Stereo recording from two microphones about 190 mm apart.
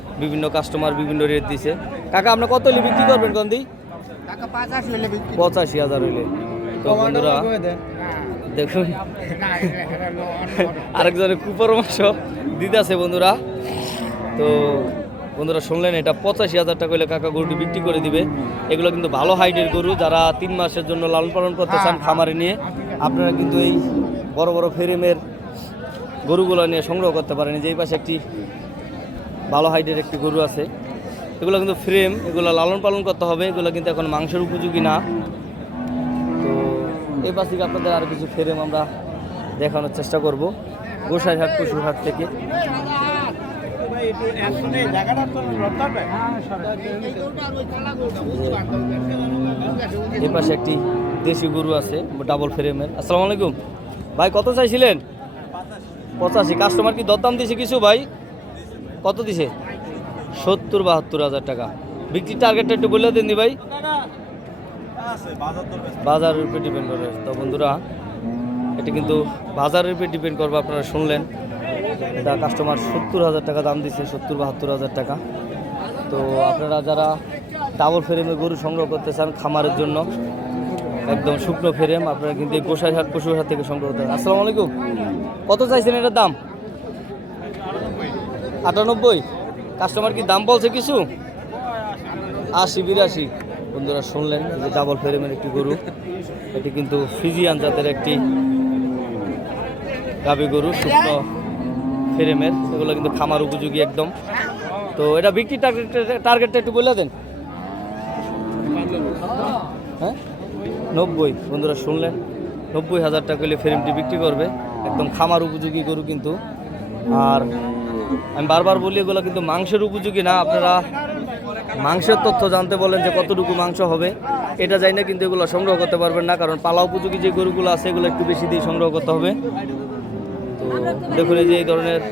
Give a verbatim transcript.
বিভিন্ন কাস্টমার বিভিন্ন রেট দিছে। কাকা আপনি কত হলে বিক্রি করবেন কন্দি? পঁচাশি হাজার হইলে। তো বন্ধুরা দেখুন আরেকজনের কুপরামর্শ দিতে আছে বন্ধুরা। তো বন্ধুরা শুনলেন, এটা পঁচাশি হাজার টাকা হলে কাকা গরুটি বিক্রি করে দিবে। এগুলো কিন্তু ভালো হাইটের গরু, যারা তিন মাসের জন্য লালন পালন করতে চান খামারে নিয়ে, আপনারা কিন্তু এই বড় বড় ফ্রেমের গরুগুলো নিয়ে সংগ্রহ করতে পারেন। যেই পাশে একটি ভালো হাইটের একটি গরু আছে, এগুলো কিন্তু ফ্রেম, এগুলো লালন পালন করতে হবে, এগুলো কিন্তু এখন মাংসের উপযোগী না। তো এই পাশে আপনাদের আরও কিছু ফ্রেম আমরা দেখানোর চেষ্টা করব গোসাইহাট পশুরহাট থেকে। এই পাশে একটি দেশি গরু আছে ডাবল ফ্রেমের। আসসালামু আলাইকুম ভাই, কত চাইছিলেন? পঁচাশি। কাস্টমার কি দরদাম দিছে কিছু ভাই? কত দিছে? সত্তর বাহাত্তর হাজার টাকা। বিক্রি টার্গেটটা একটু বলে দিন ভাই। বাজারের উপরে ডিপেন্ড করবে। তো বন্ধুরা এটা কিন্তু বাজারের উপরে ডিপেন্ড করবে, আপনারা শুনলেন। এটা কাস্টমার সত্তর হাজার টাকা দাম দিচ্ছে, সত্তর বাহাত্তর হাজার টাকা। তো আপনারা যারা ডাবল ফ্রেমে গরু সংগ্রহ করতে চান খামারের জন্য, একদম শুকনো ফ্রেম, আপনারা কিন্তু এই গোসাইহাট পশুরহাট থেকে সংগ্রহ করতে পারেন। আসসালামু আলাইকুম, কত চাইছেন এটার দাম? আটানব্বই। কাস্টমার কি দাম বলছে কিছু? আশি বিরাশি। বন্ধুরা শুনলেন যে ডাবল ফ্রেমের একটি গরু, এটি কিন্তু ফ্রিজিয়ান জাতের একটি গাভী গরু, শুকনো ফ্রেমের, এগুলো কিন্তু খামার উপযোগী একদম। তো এটা বিক্রি টার্গেটটা একটু বলে দেন। হ্যাঁ নব্বই। বন্ধুরা শুনলেন, নব্বই হাজার টাকা হলে ফ্রেমটি বিক্রি করবে, একদম খামার উপযোগী গরু কিন্তু। আর আমি বারবার বলি এগুলো কিন্তু মাংসের উপযোগী না। আপনারা মাংসের তথ্য জানতে বলেন যে কতটুকু মাংস হবে, এটা যাই না কিন্তু এগুলো সংগ্রহ করতে পারবেন না, কারণ পালা উপযোগী যে গরুগুলো আছে এগুলো একটু বেশি দিয়ে সংগ্রহ করতে হবে। তো দেখুন এই যে এই ধরনের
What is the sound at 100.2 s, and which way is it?
Speech, 5° right (ahead or behind).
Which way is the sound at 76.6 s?
20° right (ahead or behind).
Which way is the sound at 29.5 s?
15° right (ahead or behind).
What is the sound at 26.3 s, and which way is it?
A man's voice, 10° right (ahead or behind).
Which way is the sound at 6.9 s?
60° left (ahead or behind).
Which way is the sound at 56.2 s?
15° right (ahead or behind).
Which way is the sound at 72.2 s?
15° right (ahead or behind).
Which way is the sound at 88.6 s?
15° right (ahead or behind).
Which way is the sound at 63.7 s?
20° right (ahead or behind).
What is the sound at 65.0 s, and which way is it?
Speech, 20° left (ahead or behind).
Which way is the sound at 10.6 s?
5° left (ahead or behind).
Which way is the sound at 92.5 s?
20° right (ahead or behind).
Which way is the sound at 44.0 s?
55° left (ahead or behind).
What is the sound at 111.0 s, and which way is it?
A man's voice, 15° right (ahead or behind).